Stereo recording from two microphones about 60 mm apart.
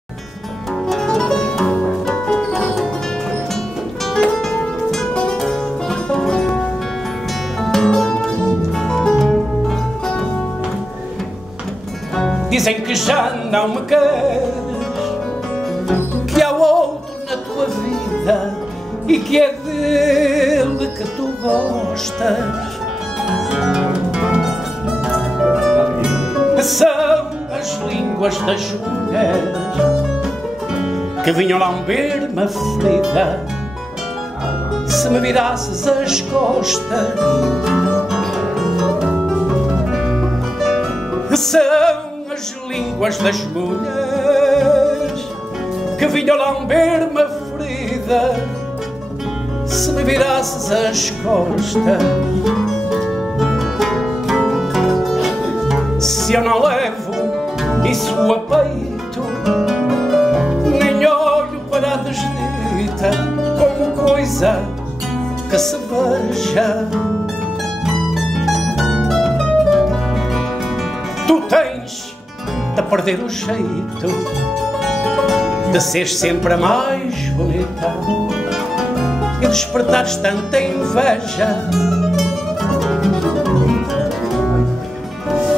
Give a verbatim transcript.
Dizem que já não me queres, que há outro na tua vida e que é dele que tu gostas. São as línguas das mulheres que vinham lamber-me a ferida. Se me virasses as costas, são as línguas das mulheres que vinham lamber-me a ferida. Se me virasses as costas, se eu não levo isso a peito, nem olho para a desdita como coisa que se veja. Tu tens de perder o jeito de seres sempre a mais bonita e despertares tanta inveja.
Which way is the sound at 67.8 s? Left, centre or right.
Centre.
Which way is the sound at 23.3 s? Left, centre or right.
Centre.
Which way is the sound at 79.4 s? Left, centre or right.
Centre.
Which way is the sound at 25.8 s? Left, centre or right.
Centre.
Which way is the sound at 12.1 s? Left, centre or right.
Centre.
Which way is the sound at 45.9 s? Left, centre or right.
Centre.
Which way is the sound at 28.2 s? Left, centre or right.
Centre.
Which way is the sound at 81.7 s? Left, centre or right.
Centre.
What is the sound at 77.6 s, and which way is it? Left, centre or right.
Music, centre.